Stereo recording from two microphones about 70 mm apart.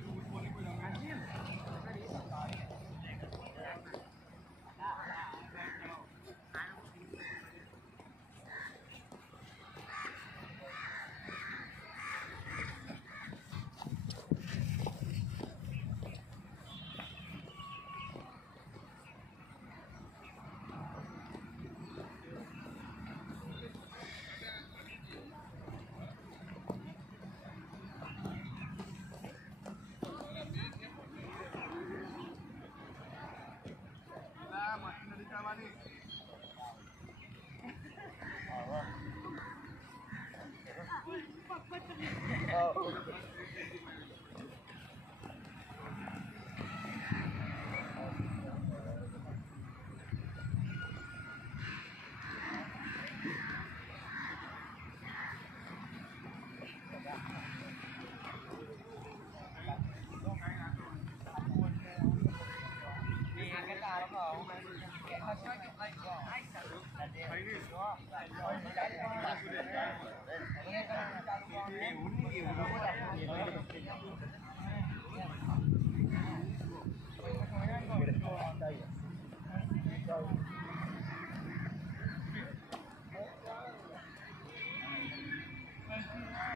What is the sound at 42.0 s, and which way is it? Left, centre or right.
Vehicle, centre.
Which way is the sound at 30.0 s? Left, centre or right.
Centre.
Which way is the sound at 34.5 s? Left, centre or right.
Centre.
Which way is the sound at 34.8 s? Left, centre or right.
Centre.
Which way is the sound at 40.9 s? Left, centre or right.
Left.